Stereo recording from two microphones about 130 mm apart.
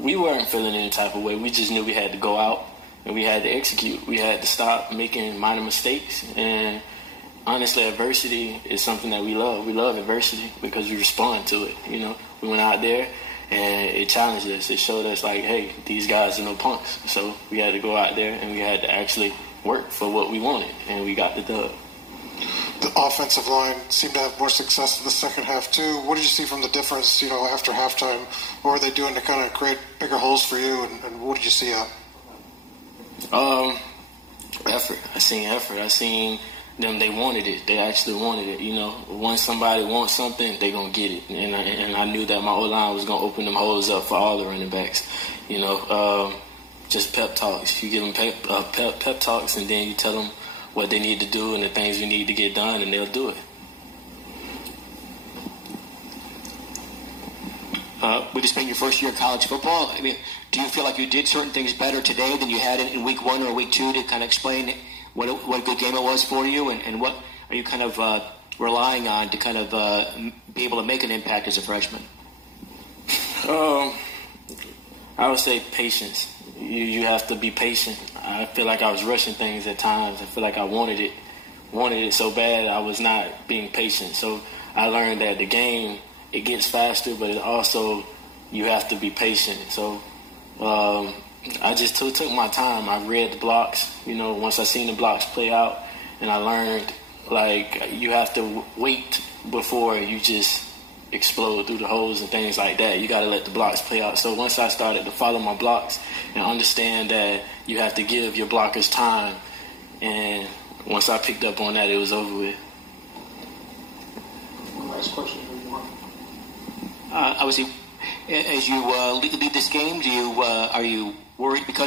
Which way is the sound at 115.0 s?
25° right (ahead or behind).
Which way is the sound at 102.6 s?
25° right (ahead or behind).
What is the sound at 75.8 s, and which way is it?
Speech, 25° right (ahead or behind).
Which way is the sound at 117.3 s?
25° right (ahead or behind).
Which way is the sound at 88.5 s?
25° right (ahead or behind).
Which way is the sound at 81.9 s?
25° right (ahead or behind).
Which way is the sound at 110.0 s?
25° right (ahead or behind).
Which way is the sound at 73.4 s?
25° right (ahead or behind).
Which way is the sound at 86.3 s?
20° right (ahead or behind).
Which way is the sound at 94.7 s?
25° right (ahead or behind).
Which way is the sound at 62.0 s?
25° right (ahead or behind).